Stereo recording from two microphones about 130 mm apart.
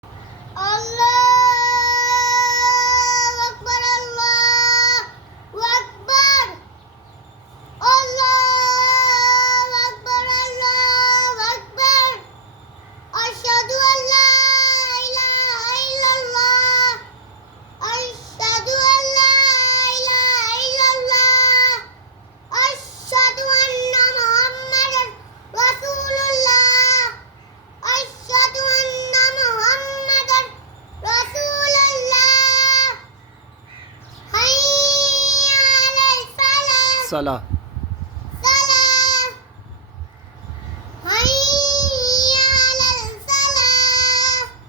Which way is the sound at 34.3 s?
30° left (ahead or behind).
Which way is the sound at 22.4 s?
30° left (ahead or behind).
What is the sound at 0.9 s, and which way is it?
Child singing, 25° left (ahead or behind).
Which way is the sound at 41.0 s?
30° left (ahead or behind).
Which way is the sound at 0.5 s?
25° left (ahead or behind).